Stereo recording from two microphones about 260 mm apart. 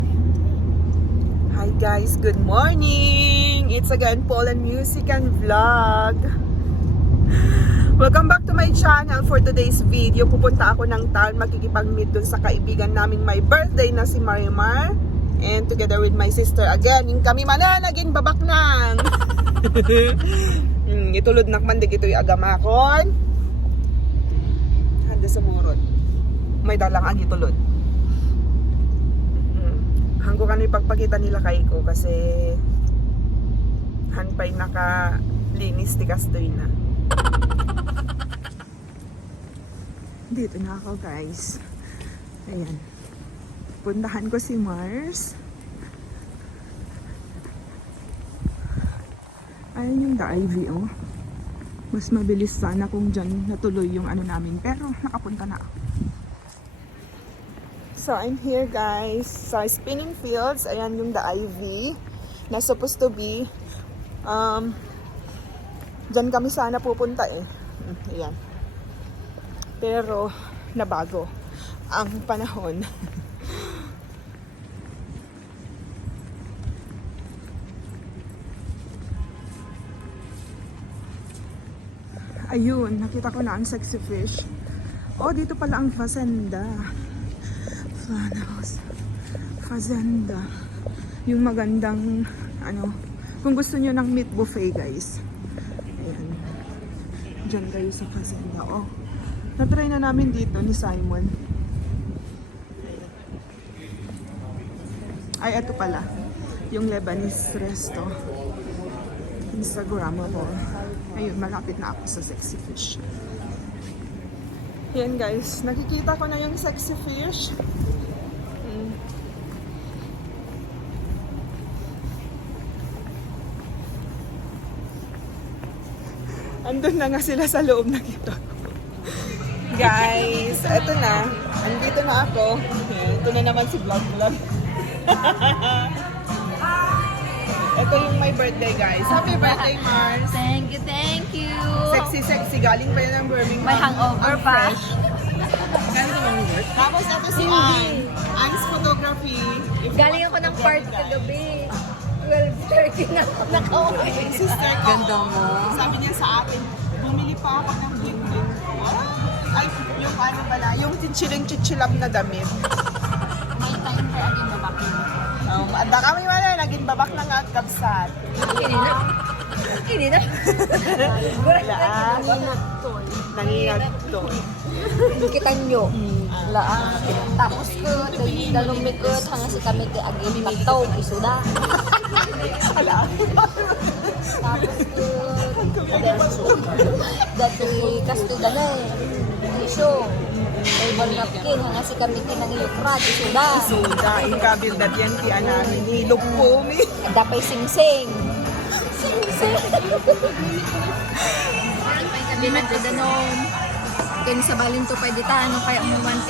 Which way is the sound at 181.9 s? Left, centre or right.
Centre.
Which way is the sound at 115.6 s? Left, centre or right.
Left.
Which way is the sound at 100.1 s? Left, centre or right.
Centre.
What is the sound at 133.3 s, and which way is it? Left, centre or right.
Music, right.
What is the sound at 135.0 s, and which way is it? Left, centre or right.
Music, right.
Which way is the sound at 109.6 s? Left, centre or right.
Centre.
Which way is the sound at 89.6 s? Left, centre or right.
Centre.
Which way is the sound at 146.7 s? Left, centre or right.
Left.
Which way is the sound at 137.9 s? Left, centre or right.
Right.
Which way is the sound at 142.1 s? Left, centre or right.
Right.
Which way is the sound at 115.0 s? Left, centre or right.
Centre.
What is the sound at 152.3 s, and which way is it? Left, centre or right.
Speech, right.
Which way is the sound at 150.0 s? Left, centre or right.
Right.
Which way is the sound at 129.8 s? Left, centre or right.
Centre.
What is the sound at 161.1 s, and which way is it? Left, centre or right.
Speech, centre.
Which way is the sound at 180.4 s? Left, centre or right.
Centre.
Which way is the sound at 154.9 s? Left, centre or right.
Right.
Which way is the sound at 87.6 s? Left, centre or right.
Centre.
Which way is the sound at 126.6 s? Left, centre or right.
Centre.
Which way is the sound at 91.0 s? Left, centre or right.
Centre.